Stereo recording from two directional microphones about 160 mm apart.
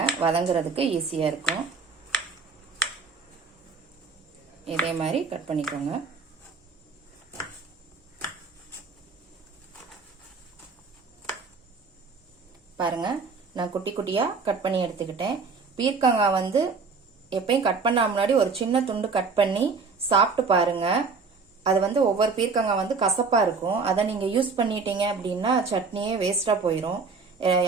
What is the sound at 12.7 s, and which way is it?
Speech, 30° right (ahead or behind).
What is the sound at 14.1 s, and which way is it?
Speech, 35° right (ahead or behind).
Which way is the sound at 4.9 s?
40° right (ahead or behind).